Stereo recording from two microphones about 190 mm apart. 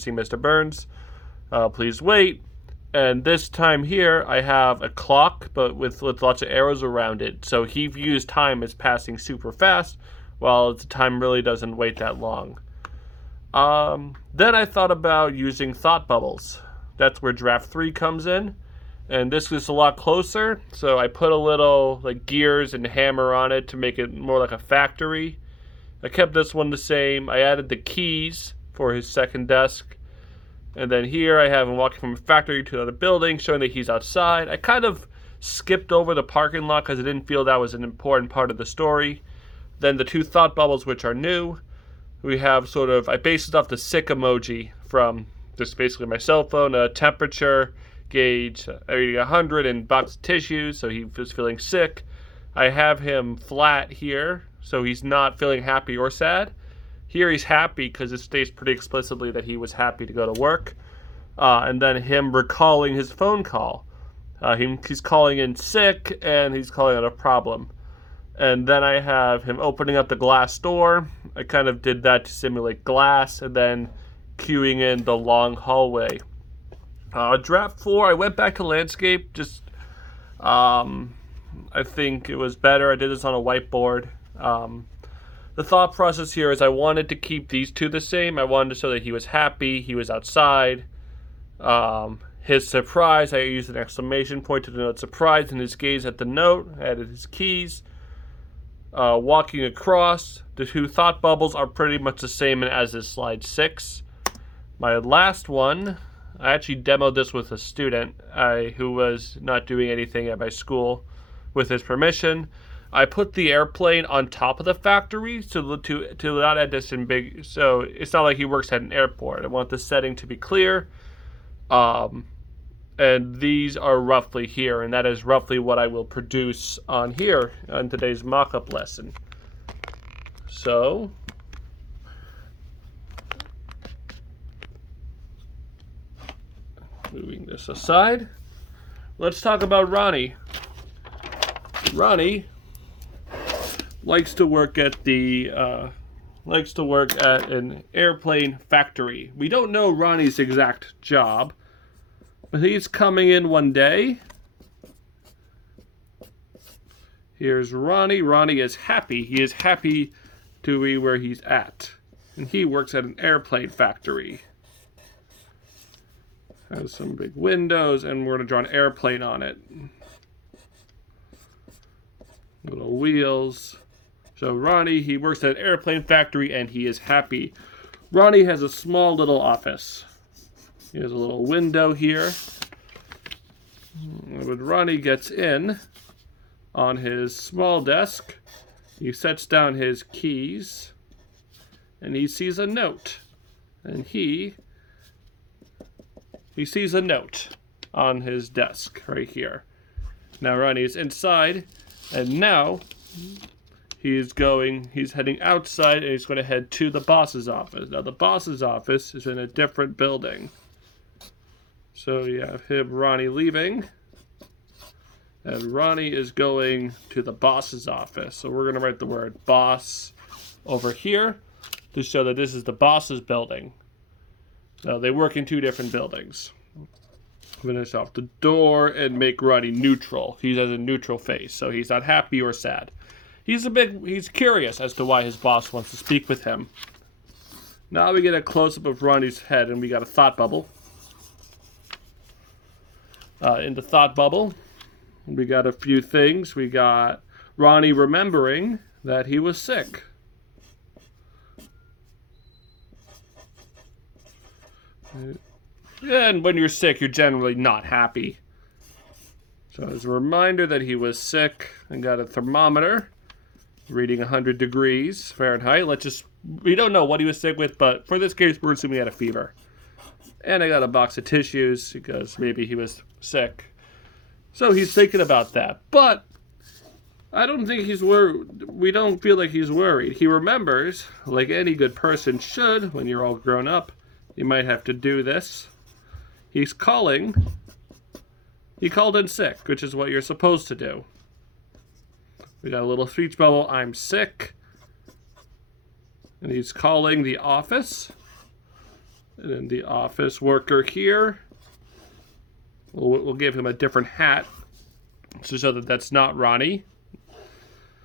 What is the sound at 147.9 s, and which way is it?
Speech, 45° left (ahead or behind).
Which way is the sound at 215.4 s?
55° left (ahead or behind).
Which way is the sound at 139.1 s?
5° right (ahead or behind).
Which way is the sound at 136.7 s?
30° left (ahead or behind).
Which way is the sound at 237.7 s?
55° left (ahead or behind).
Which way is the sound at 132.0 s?
20° left (ahead or behind).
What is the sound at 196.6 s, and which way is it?
Speech, 60° left (ahead or behind).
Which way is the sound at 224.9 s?
45° left (ahead or behind).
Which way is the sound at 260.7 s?
55° left (ahead or behind).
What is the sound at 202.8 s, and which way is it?
Speech, 25° left (ahead or behind).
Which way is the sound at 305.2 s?
50° left (ahead or behind).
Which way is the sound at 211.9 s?
60° left (ahead or behind).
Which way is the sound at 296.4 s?
60° left (ahead or behind).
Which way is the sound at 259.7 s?
55° left (ahead or behind).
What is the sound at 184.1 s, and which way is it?
Speech, 60° left (ahead or behind).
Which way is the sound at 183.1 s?
10° left (ahead or behind).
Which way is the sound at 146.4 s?
35° left (ahead or behind).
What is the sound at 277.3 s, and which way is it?
A man's voice, 65° left (ahead or behind).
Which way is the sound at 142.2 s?
40° left (ahead or behind).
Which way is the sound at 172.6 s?
60° left (ahead or behind).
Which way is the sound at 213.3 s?
55° left (ahead or behind).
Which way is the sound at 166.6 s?
60° left (ahead or behind).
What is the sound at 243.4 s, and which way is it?
Speech, 45° left (ahead or behind).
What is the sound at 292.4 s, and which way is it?
Speech, 65° left (ahead or behind).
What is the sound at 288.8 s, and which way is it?
Speech, 65° left (ahead or behind).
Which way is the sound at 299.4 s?
65° left (ahead or behind).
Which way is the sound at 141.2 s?
45° left (ahead or behind).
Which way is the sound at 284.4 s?
65° left (ahead or behind).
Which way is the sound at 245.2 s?
65° left (ahead or behind).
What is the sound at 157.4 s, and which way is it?
Speech, 65° left (ahead or behind).